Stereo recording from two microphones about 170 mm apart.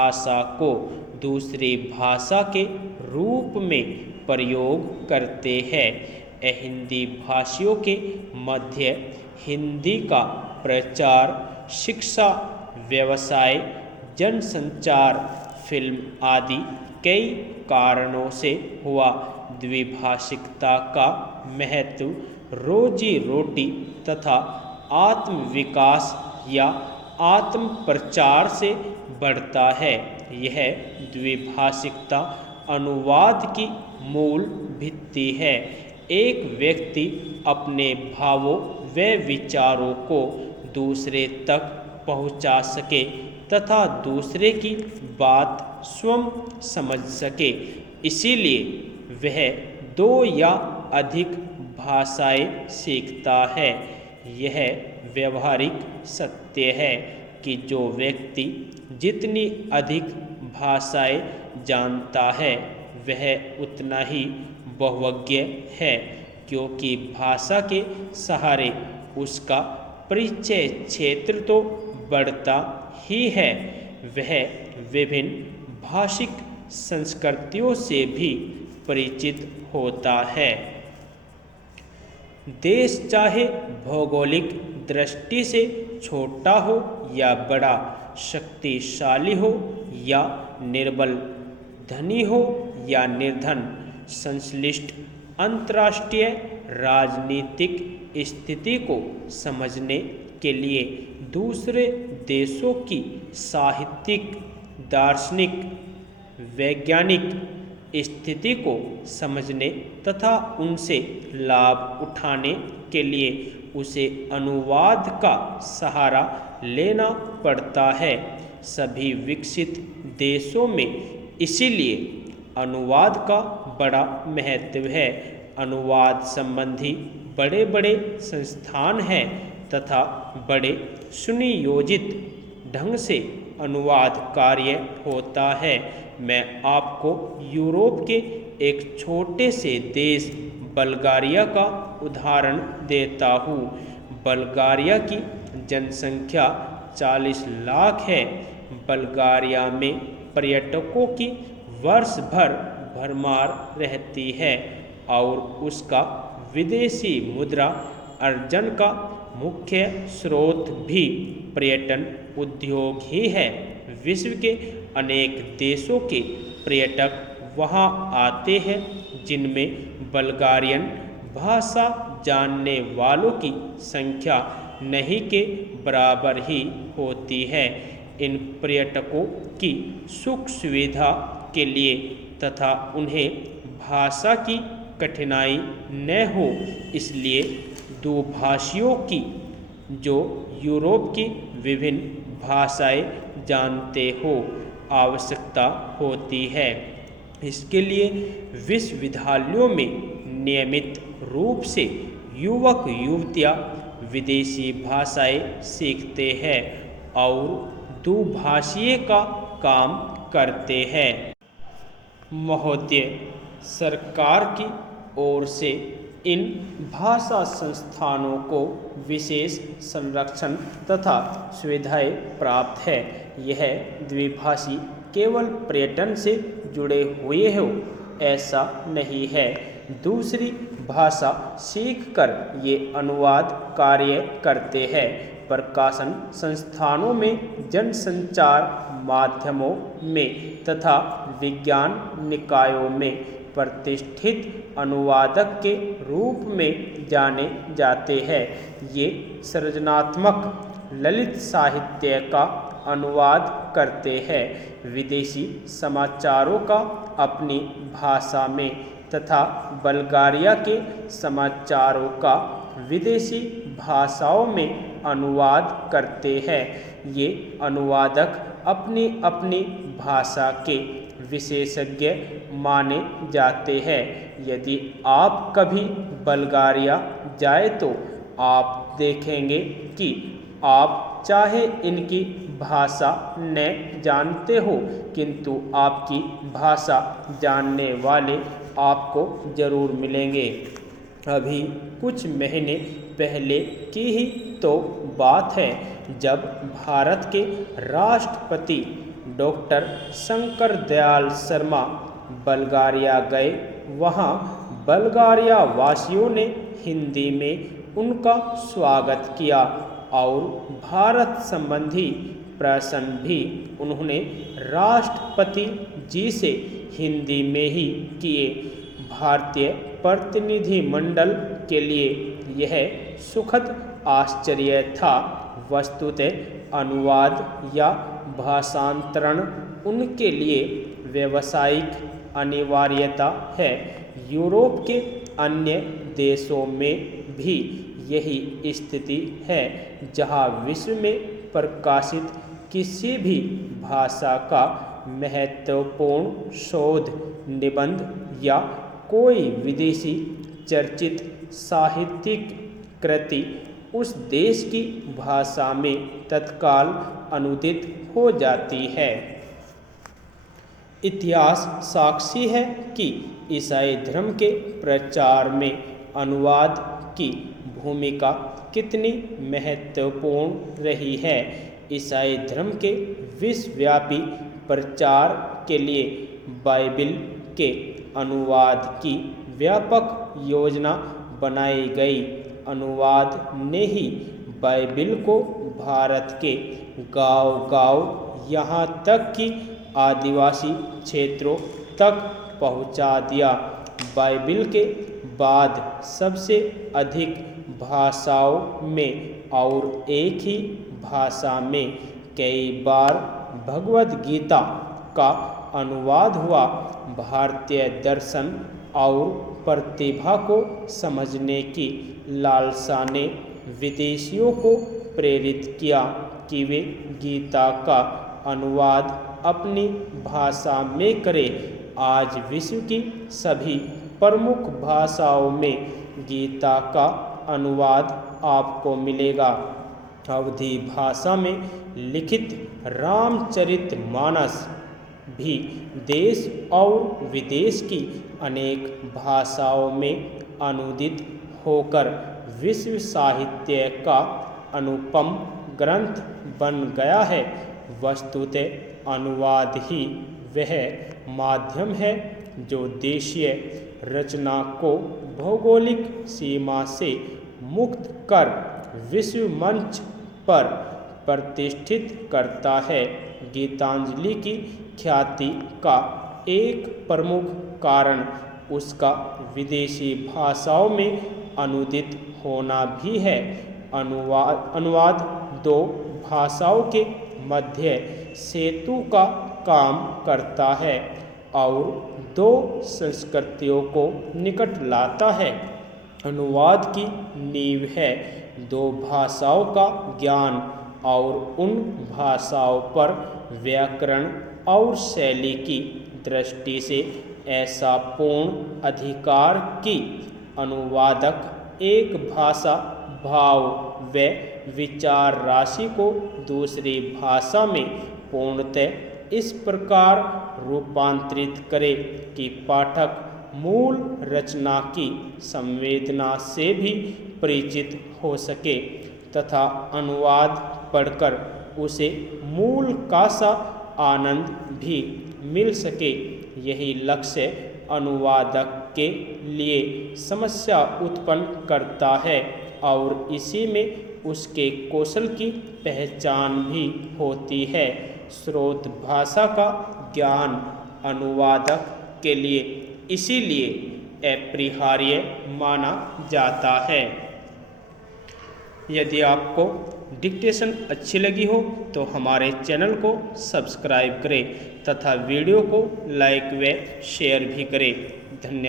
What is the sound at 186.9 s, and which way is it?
A man's voice, 45° right (ahead or behind).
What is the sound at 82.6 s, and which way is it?
A man's voice, 40° right (ahead or behind).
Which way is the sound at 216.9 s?
25° right (ahead or behind).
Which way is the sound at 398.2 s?
30° right (ahead or behind).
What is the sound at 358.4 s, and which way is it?
A man's voice, 25° right (ahead or behind).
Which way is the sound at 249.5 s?
20° right (ahead or behind).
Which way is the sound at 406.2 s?
40° right (ahead or behind).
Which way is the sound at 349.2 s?
20° right (ahead or behind).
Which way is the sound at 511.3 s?
40° right (ahead or behind).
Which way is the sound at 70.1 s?
40° right (ahead or behind).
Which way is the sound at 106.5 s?
40° right (ahead or behind).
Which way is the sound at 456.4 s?
40° right (ahead or behind).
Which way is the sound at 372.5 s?
20° right (ahead or behind).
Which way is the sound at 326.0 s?
20° right (ahead or behind).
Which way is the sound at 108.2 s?
45° right (ahead or behind).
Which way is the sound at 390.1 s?
30° right (ahead or behind).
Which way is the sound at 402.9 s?
30° right (ahead or behind).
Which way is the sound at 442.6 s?
30° right (ahead or behind).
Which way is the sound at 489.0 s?
35° right (ahead or behind).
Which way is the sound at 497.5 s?
40° right (ahead or behind).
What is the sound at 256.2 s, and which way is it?
A man's voice, 20° right (ahead or behind).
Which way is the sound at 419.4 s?
35° right (ahead or behind).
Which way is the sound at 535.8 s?
40° right (ahead or behind).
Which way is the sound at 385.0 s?
35° right (ahead or behind).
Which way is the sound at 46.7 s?
40° right (ahead or behind).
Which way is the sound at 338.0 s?
20° right (ahead or behind).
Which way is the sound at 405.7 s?
25° right (ahead or behind).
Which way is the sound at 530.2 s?
30° right (ahead or behind).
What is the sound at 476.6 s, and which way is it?
A man's voice, 30° right (ahead or behind).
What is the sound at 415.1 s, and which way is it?
A man's voice, 30° right (ahead or behind).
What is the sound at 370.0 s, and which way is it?
A man's voice, 30° right (ahead or behind).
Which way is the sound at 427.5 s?
25° right (ahead or behind).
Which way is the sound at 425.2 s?
30° right (ahead or behind).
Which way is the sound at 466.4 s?
40° right (ahead or behind).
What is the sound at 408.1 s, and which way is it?
A man's voice, 25° right (ahead or behind).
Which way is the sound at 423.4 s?
30° right (ahead or behind).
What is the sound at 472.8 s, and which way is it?
A man's voice, 40° right (ahead or behind).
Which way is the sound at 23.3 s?
35° right (ahead or behind).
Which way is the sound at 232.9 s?
20° right (ahead or behind).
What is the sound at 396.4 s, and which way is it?
A man's voice, 25° right (ahead or behind).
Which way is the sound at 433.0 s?
25° right (ahead or behind).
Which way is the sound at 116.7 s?
45° right (ahead or behind).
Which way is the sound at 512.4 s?
40° right (ahead or behind).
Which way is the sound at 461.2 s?
35° right (ahead or behind).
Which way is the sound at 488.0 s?
40° right (ahead or behind).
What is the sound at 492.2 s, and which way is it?
A man's voice, 40° right (ahead or behind).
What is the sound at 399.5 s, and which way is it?
A man's voice, 30° right (ahead or behind).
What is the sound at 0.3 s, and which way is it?
A man's voice, 40° right (ahead or behind).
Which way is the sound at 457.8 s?
35° right (ahead or behind).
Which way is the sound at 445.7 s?
35° right (ahead or behind).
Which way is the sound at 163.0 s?
40° right (ahead or behind).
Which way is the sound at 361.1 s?
25° right (ahead or behind).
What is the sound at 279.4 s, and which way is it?
A man's voice, 20° right (ahead or behind).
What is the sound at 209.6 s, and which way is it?
A man's voice, 45° right (ahead or behind).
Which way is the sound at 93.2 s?
40° right (ahead or behind).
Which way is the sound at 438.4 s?
35° right (ahead or behind).